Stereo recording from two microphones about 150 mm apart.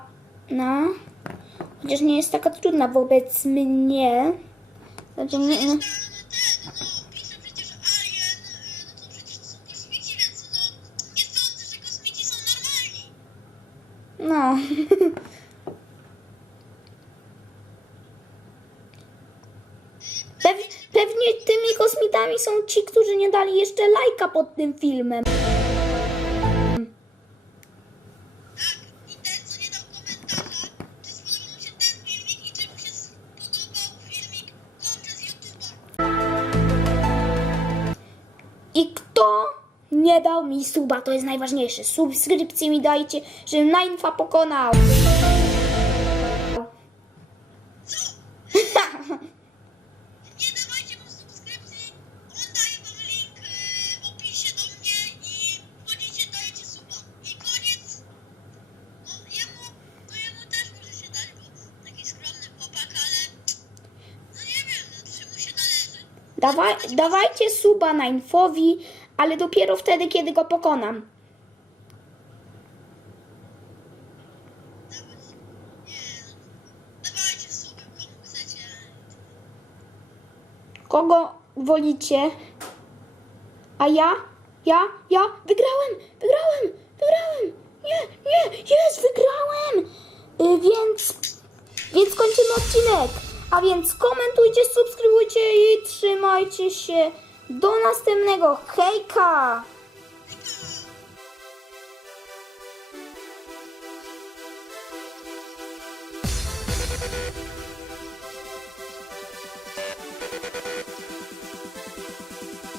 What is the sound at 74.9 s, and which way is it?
Vehicle, 15° left (ahead or behind).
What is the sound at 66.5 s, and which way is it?
A woman's voice, 5° right (ahead or behind).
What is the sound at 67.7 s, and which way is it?
Speech, 5° right (ahead or behind).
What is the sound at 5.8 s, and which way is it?
Bird, 15° left (ahead or behind).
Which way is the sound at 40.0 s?
5° right (ahead or behind).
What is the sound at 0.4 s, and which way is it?
A woman's voice, 5° right (ahead or behind).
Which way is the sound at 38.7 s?
Centre (ahead or behind).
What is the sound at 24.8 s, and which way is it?
Music, centre (ahead or behind).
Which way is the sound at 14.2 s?
Centre (ahead or behind).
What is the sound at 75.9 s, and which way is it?
Cat, 15° left (ahead or behind).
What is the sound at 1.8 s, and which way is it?
A woman's voice, 5° right (ahead or behind).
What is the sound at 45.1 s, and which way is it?
Music, centre (ahead or behind).